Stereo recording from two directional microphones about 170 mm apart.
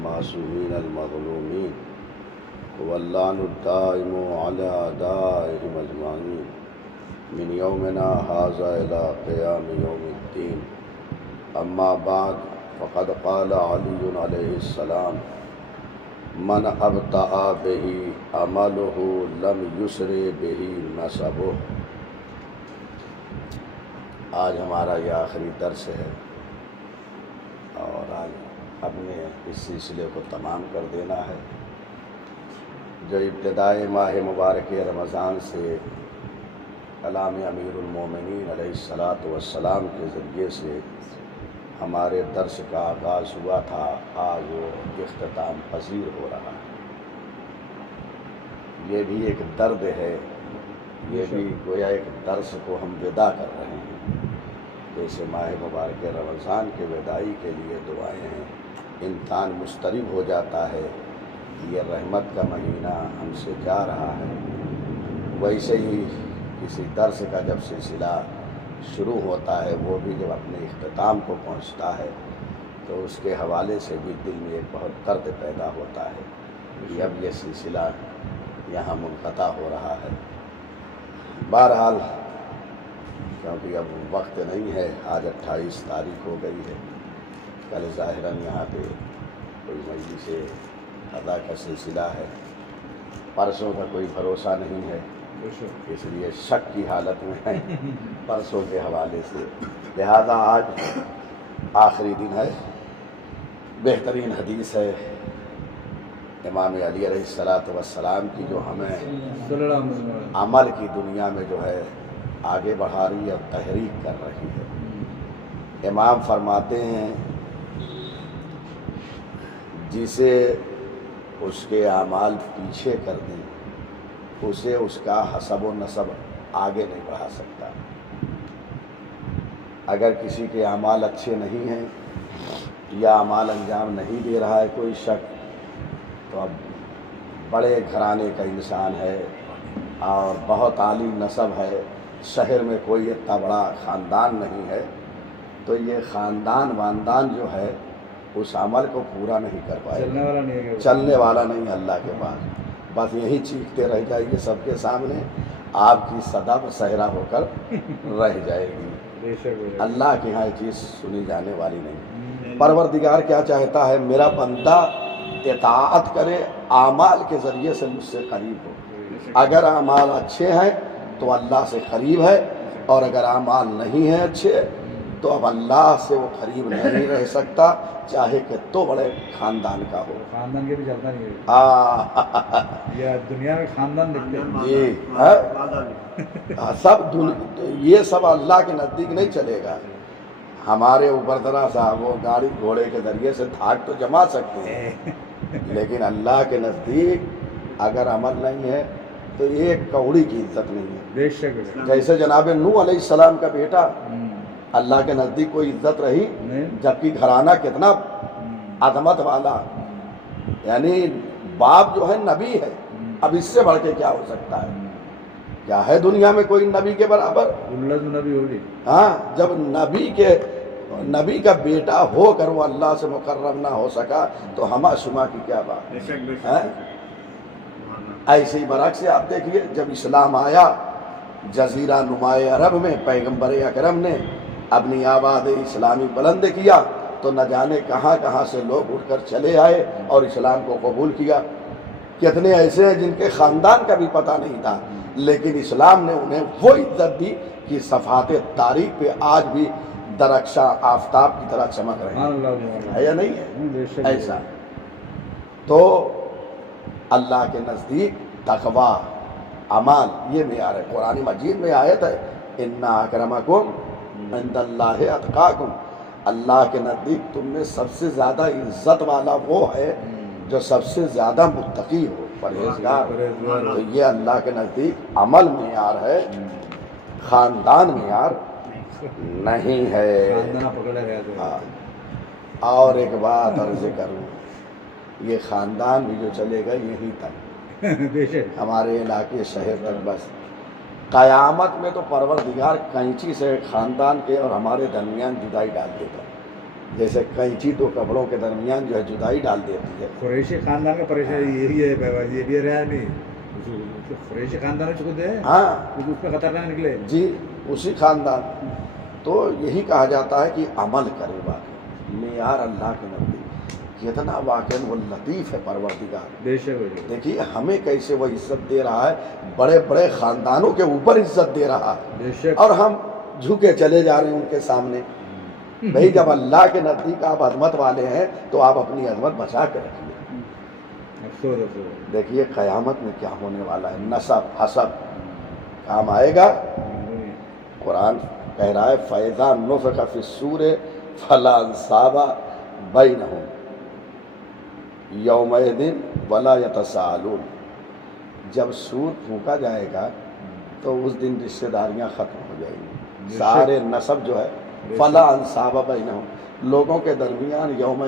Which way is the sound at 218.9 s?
25° left (ahead or behind).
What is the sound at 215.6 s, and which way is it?
A man's voice, 25° left (ahead or behind).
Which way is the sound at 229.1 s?
25° left (ahead or behind).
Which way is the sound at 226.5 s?
30° left (ahead or behind).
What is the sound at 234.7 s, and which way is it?
A man's voice, 30° left (ahead or behind).